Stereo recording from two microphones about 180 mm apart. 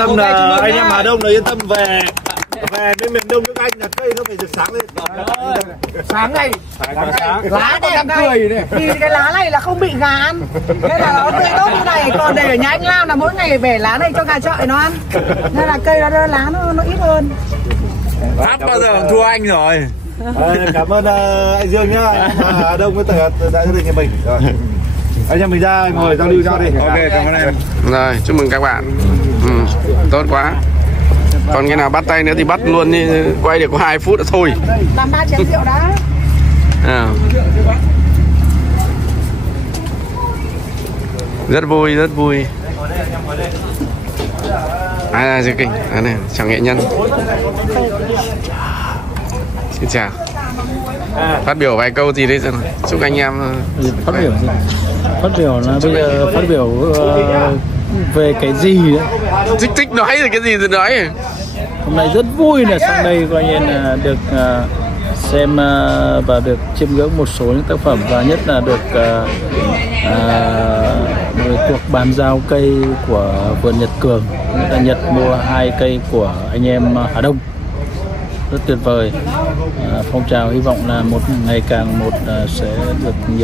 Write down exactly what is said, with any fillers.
Tâm là anh em Hà Đông là yên tâm về về đến miền Đông nước Anh là cây nó phải rực sáng lên. Sáng này sáng, sáng. Lá đây đang cười này. Thì cái lá này là không bị gà ăn. Nên là nó tươi tốt như này. Còn để ở nhà anh Lam là mỗi ngày bẻ lá này cho gà chọi nó ăn. Nên là cây nó lá nó, nó ít hơn. Pháp bao giờ thua anh rồi. À, cảm ơn uh, anh Dương nhá. Hà Đông với đại gia đình nhà mình. Rồi. Anh em mình ra ngồi giao lưu nhau đi. Ok, cảm ơn em. Rồi, chúc mừng các bạn. Ừ, tốt quá. Còn cái nào bắt tay nữa thì bắt luôn đi, quay được có hai phút nữa thôi. Làm ba chén rượu đã. À. Rất vui, rất vui. Ai là Duy Kinh, à này, chào nghệ nhân. Xin chào. Phát biểu vài câu gì đấy rồi. Chúc anh em phát biểu gì? Phát biểu là bây giờ phát biểu uh, về cái gì đấy. Thích thích nói rồi cái gì thì nói. Hôm nay rất vui là sang đây coi như là được uh, xem uh, và được chiêm ngưỡng một số những tác phẩm, và nhất là được uh, uh, một cuộc bàn giao cây của vườn Nhật Cường. Nhất là Nhật mua hai cây của anh em Hà Đông. Rất tuyệt vời. Uh, phong trào hy vọng là một ngày càng một uh, sẽ được nhiều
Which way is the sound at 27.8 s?
Centre (ahead or behind).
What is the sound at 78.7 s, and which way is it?
Speech, 5° left (ahead or behind).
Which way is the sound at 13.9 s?
15° right (ahead or behind).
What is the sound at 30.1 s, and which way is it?
A man's voice, centre (ahead or behind).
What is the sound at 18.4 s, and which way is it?
Speech, 70° left (ahead or behind).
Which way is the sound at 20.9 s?
35° right (ahead or behind).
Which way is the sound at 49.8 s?
5° left (ahead or behind).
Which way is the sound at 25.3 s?
25° right (ahead or behind).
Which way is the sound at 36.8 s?
Centre (ahead or behind).